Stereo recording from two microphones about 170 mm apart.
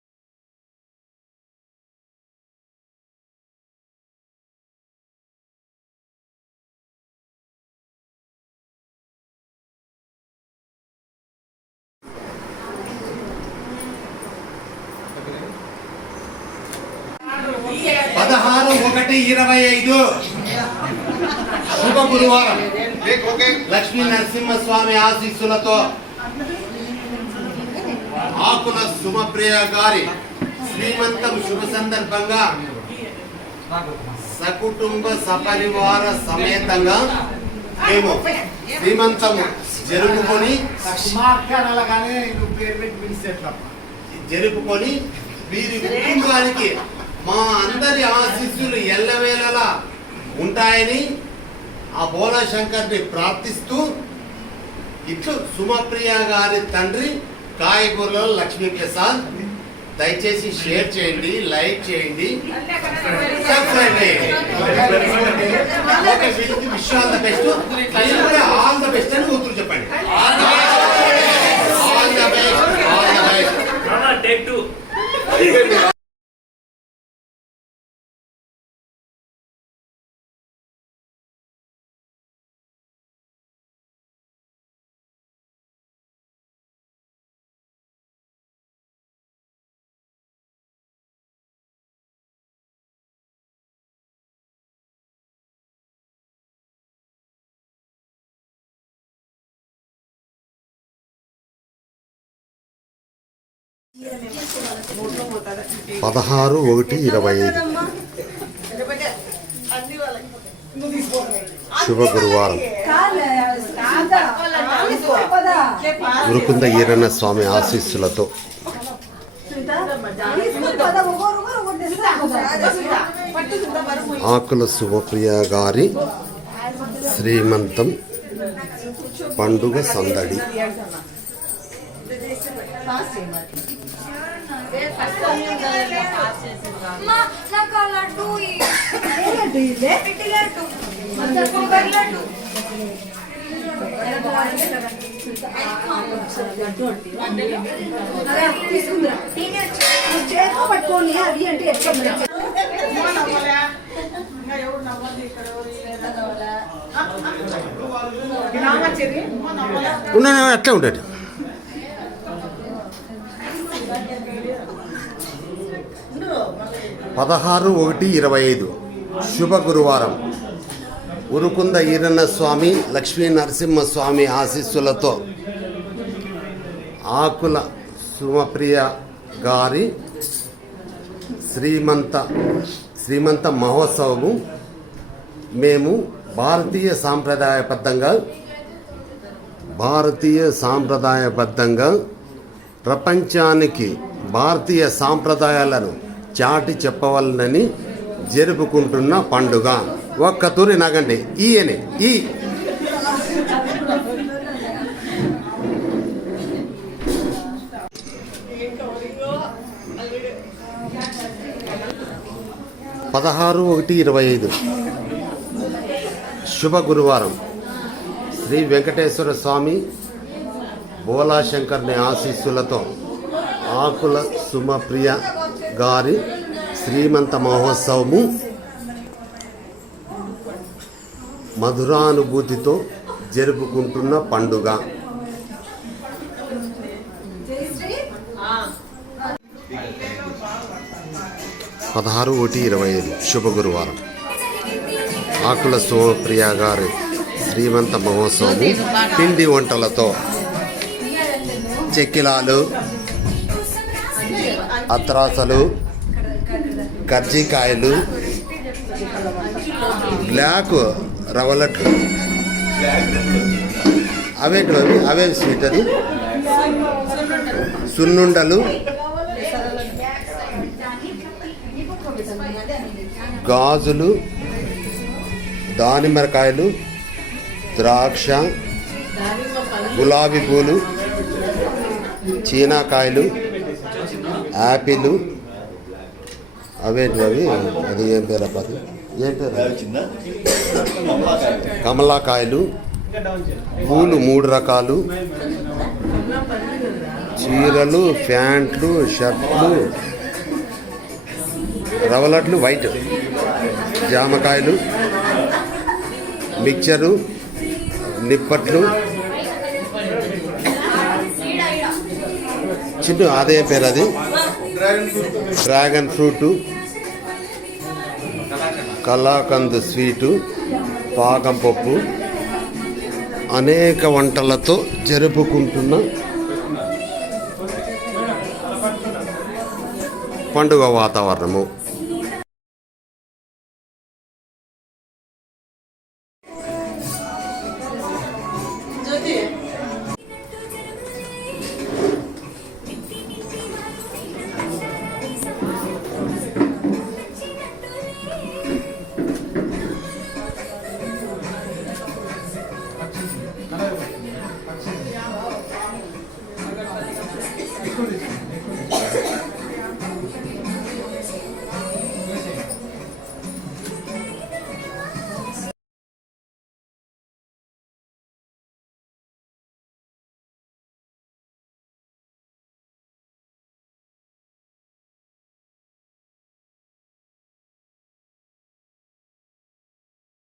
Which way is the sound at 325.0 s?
20° right (ahead or behind).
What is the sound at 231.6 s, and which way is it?
Speech, 15° right (ahead or behind).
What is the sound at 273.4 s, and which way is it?
A man's voice, 10° right (ahead or behind).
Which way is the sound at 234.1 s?
15° right (ahead or behind).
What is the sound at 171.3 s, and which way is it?
A man's voice, 10° right (ahead or behind).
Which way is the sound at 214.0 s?
15° right (ahead or behind).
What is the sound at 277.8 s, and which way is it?
A man's voice, 10° right (ahead or behind).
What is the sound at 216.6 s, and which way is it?
Speech, 10° right (ahead or behind).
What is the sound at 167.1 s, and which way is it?
A man's voice, 10° right (ahead or behind).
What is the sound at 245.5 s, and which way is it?
Speech, 5° right (ahead or behind).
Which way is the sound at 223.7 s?
15° right (ahead or behind).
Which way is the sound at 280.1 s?
10° right (ahead or behind).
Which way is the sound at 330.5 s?
5° right (ahead or behind).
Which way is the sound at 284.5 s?
15° right (ahead or behind).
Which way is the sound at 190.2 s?
10° right (ahead or behind).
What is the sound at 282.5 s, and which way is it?
A man's voice, 10° right (ahead or behind).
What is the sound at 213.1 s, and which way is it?
A man's voice, 15° right (ahead or behind).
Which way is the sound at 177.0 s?
10° right (ahead or behind).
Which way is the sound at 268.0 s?
10° right (ahead or behind).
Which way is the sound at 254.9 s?
15° right (ahead or behind).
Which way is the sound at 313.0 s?
10° right (ahead or behind).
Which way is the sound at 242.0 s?
10° right (ahead or behind).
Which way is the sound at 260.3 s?
15° right (ahead or behind).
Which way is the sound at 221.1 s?
10° right (ahead or behind).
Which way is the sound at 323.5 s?
10° right (ahead or behind).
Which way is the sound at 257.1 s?
15° right (ahead or behind).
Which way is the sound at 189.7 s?
10° right (ahead or behind).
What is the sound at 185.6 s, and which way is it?
A man's voice, 10° right (ahead or behind).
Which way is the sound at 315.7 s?
10° right (ahead or behind).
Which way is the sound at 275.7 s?
10° right (ahead or behind).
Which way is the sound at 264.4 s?
15° right (ahead or behind).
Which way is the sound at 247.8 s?
10° right (ahead or behind).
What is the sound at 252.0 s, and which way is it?
Speech, 15° right (ahead or behind).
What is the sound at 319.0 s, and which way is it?
A man's voice, 15° right (ahead or behind).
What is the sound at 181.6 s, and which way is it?
A man's voice, 10° right (ahead or behind).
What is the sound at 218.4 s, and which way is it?
Speech, 15° right (ahead or behind).